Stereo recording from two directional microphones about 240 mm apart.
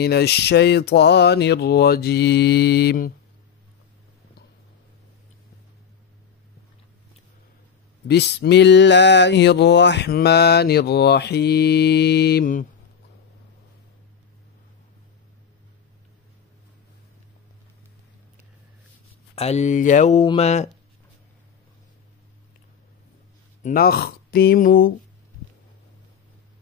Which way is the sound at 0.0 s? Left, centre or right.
Left.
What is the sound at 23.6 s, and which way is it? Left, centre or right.
Speech, left.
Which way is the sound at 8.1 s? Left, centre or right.
Left.